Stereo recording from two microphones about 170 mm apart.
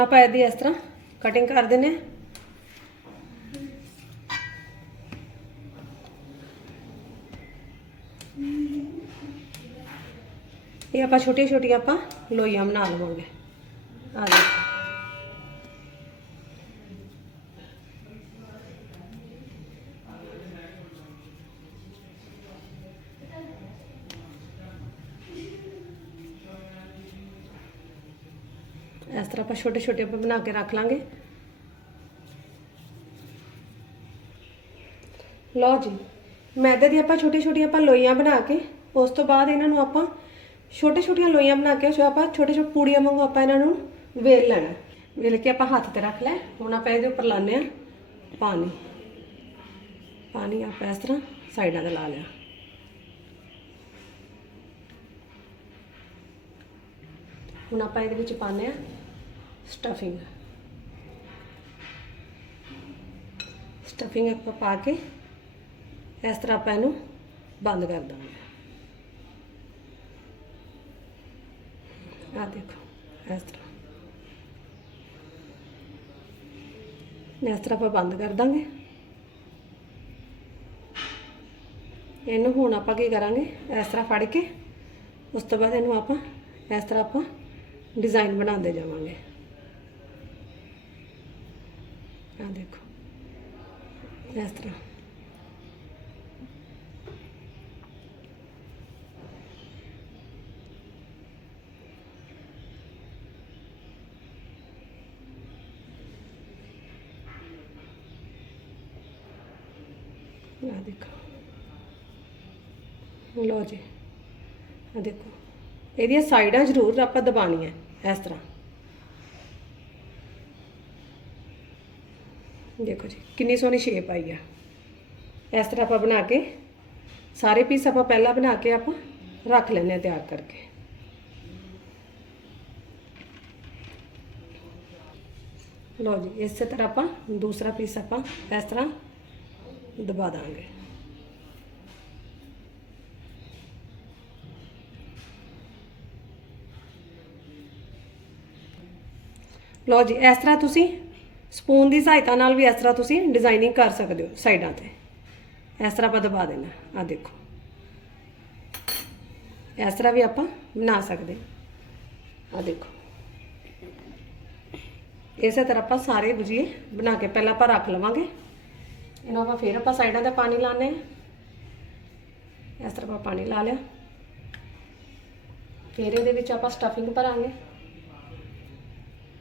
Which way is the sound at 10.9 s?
65° right (ahead or behind).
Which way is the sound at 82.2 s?
70° right (ahead or behind).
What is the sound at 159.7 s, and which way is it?
A woman's voice, 65° right (ahead or behind).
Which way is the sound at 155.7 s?
75° right (ahead or behind).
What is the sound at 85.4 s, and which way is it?
A woman's voice, 70° right (ahead or behind).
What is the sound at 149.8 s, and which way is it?
A woman's voice, 75° right (ahead or behind).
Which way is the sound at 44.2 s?
70° right (ahead or behind).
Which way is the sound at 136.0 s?
70° right (ahead or behind).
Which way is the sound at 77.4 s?
75° right (ahead or behind).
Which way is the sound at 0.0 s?
60° right (ahead or behind).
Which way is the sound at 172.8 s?
80° right.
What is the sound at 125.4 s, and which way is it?
A woman's voice, 45° right (ahead or behind).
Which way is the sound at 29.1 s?
80° right.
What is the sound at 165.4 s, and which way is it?
A woman's voice, 60° right (ahead or behind).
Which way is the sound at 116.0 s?
70° right (ahead or behind).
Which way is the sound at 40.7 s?
80° right.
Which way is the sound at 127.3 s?
75° right (ahead or behind).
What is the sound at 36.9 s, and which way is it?
A woman's voice, 85° right.